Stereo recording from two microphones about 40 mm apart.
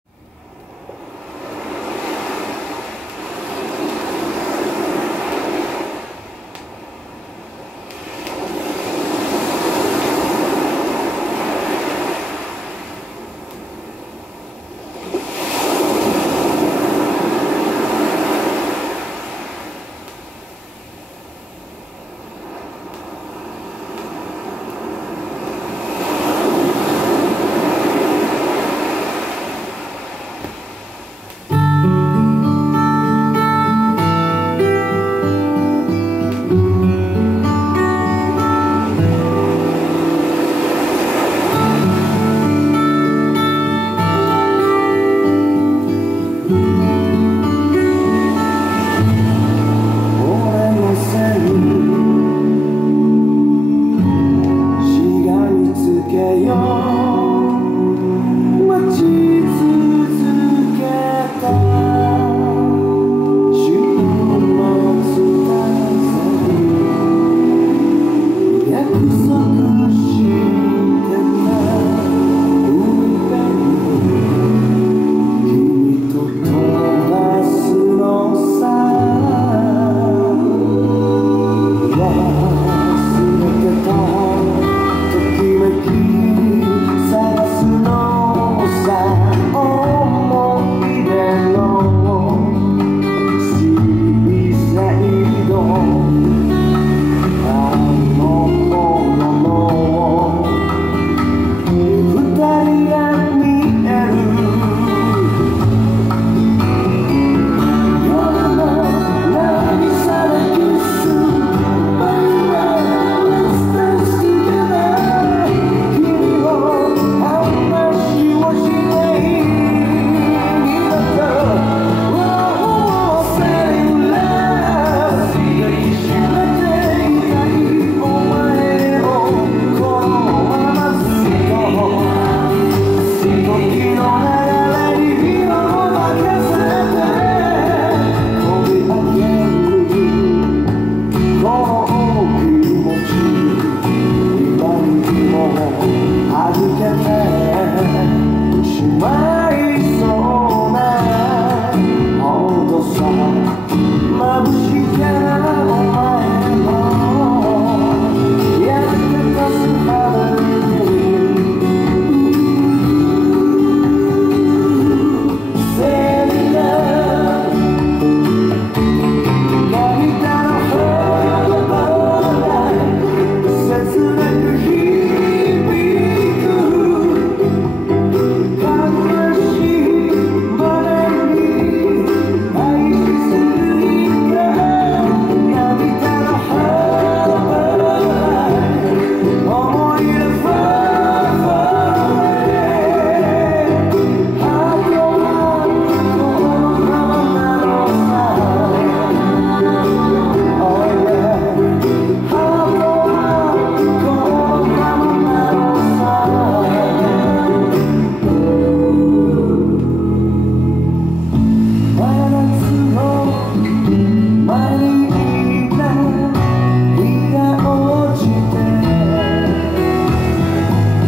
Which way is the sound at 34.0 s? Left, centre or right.
Centre.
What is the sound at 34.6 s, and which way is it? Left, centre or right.
Music, centre.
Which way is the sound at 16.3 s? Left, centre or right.
Right.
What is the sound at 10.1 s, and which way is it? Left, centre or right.
Train, centre.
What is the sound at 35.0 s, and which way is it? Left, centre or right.
Music, centre.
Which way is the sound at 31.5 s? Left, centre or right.
Right.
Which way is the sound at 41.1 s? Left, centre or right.
Right.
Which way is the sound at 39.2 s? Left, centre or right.
Right.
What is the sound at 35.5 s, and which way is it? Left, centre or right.
Music, right.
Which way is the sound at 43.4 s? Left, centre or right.
Left.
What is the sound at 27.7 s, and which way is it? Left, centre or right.
Vehicle, right.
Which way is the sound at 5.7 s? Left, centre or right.
Right.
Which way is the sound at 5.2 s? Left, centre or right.
Right.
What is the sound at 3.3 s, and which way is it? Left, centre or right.
Vehicle, right.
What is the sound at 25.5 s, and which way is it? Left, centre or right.
Vehicle, right.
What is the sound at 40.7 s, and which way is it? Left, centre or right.
Train, right.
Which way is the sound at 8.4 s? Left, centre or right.
Right.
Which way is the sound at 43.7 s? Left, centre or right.
Centre.